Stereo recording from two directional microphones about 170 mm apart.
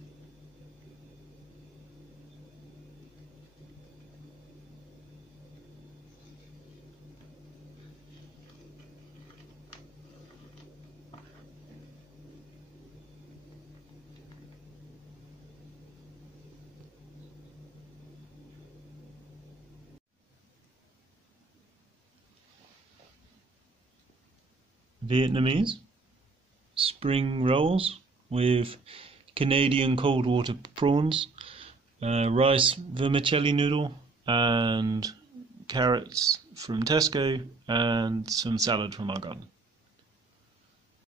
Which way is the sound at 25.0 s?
30° right (ahead or behind).